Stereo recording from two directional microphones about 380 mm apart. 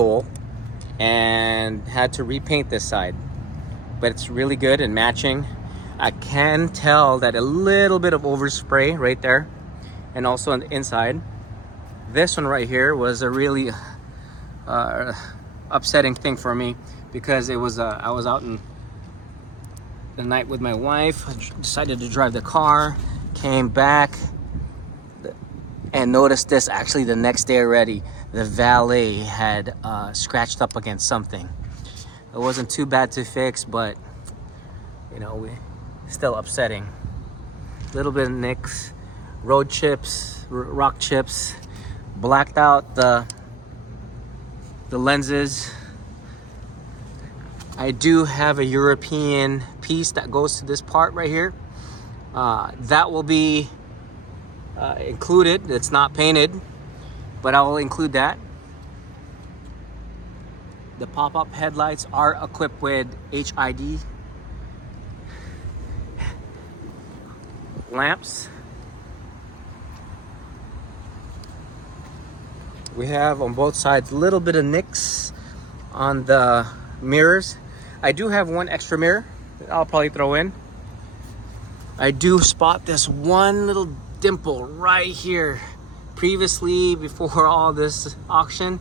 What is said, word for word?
and had to repaint this side, but it's really good and matching. I can tell that a little bit of overspray right there, and also on the inside. This one right here was a really uh, upsetting thing for me, because it was uh, I was out in the night with my wife. I decided to drive the car, came back and noticed this actually the next day already. The valet had uh, scratched up against something. It wasn't too bad to fix, but you know, we still upsetting. A little bit of nicks, road chips, rock chips, blacked out the the lenses. I do have a European piece that goes to this part right here. Uh, that will be uh, included. It's not painted, but I will include that. The pop-up headlights are equipped with H I D lamps. We have on both sides a little bit of nicks on the mirrors. I do have one extra mirror that I'll probably throw in. I do spot this one little dimple right here. Previously, before all this auction,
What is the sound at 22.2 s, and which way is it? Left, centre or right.
Speech, centre.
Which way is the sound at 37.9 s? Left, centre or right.
Centre.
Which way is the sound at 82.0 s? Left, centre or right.
Centre.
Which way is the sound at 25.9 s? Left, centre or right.
Centre.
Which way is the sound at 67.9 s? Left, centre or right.
Centre.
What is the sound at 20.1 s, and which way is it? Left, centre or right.
Speech, centre.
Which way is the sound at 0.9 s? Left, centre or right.
Centre.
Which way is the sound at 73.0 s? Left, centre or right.
Centre.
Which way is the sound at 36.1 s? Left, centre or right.
Centre.